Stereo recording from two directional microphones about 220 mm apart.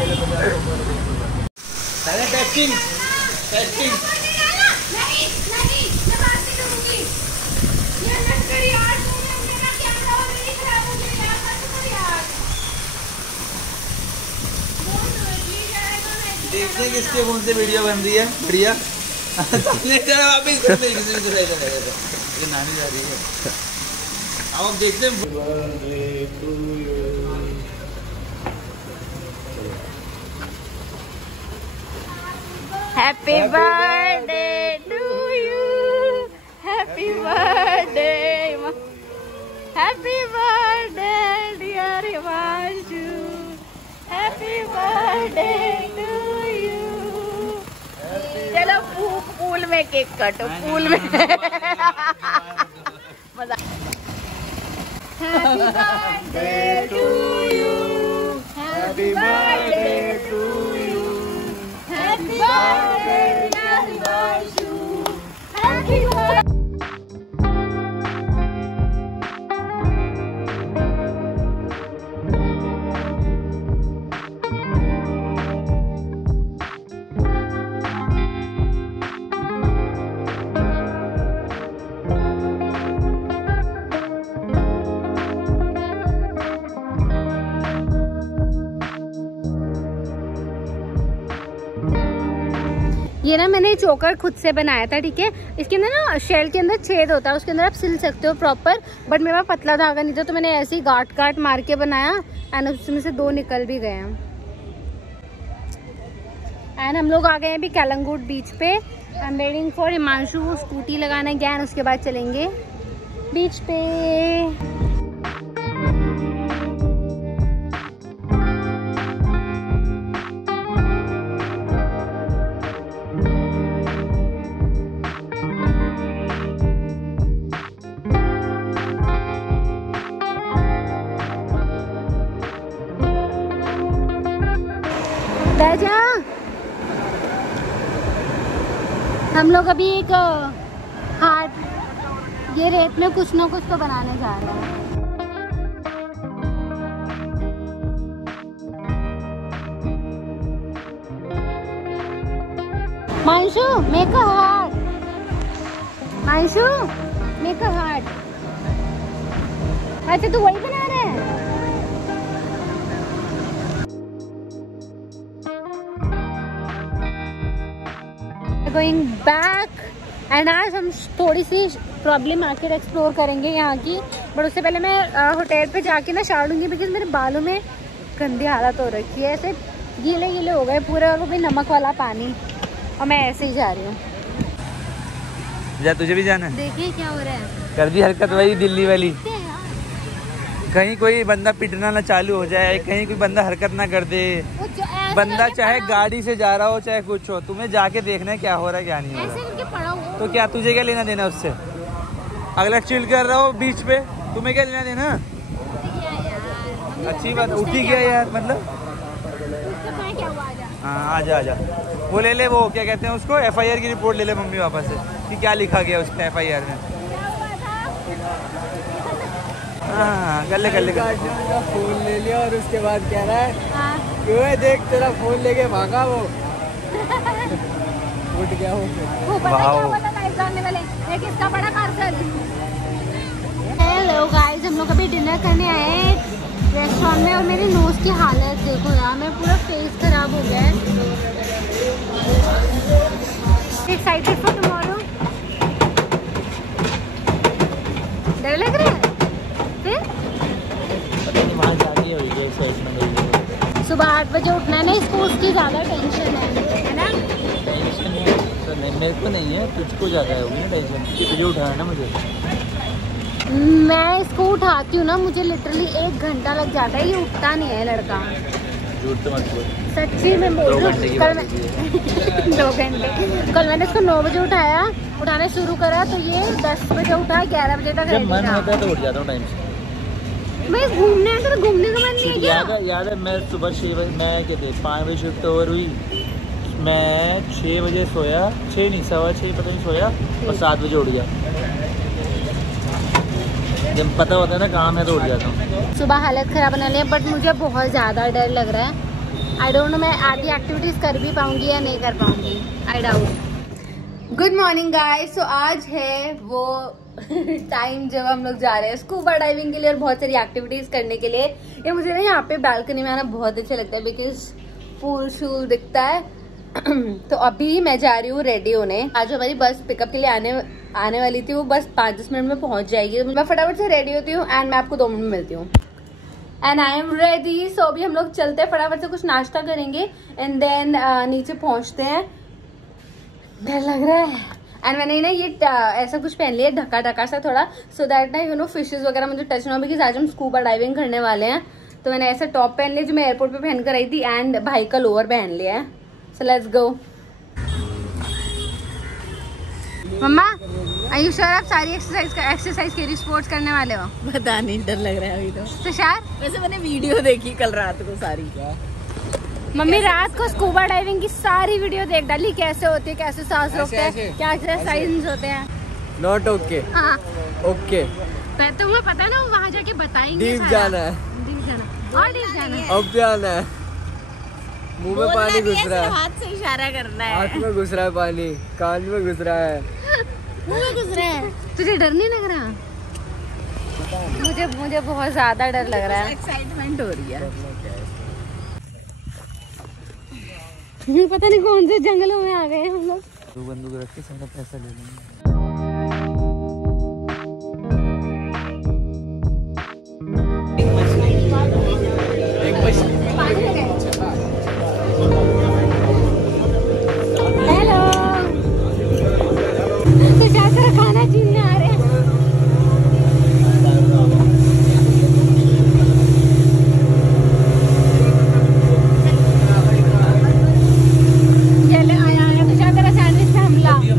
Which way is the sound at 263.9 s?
15° left (ahead or behind).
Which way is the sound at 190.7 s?
15° right (ahead or behind).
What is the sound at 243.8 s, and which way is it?
Music, 10° left (ahead or behind).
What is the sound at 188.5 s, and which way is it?
Speech, 5° right (ahead or behind).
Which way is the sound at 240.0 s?
15° left (ahead or behind).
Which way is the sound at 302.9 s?
Centre (ahead or behind).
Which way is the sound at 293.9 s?
25° left (ahead or behind).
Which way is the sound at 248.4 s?
5° left (ahead or behind).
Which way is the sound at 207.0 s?
15° right (ahead or behind).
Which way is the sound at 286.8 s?
30° left (ahead or behind).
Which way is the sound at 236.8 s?
15° left (ahead or behind).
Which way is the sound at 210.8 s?
15° right (ahead or behind).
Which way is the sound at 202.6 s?
15° right (ahead or behind).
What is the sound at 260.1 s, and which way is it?
Speech, 25° left (ahead or behind).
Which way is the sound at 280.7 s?
5° left (ahead or behind).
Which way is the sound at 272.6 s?
10° left (ahead or behind).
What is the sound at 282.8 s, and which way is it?
Speech, 20° left (ahead or behind).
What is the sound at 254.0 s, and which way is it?
Speech, 20° left (ahead or behind).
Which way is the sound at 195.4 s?
20° right (ahead or behind).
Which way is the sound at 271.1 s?
15° left (ahead or behind).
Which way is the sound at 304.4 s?
15° left (ahead or behind).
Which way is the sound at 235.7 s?
10° left (ahead or behind).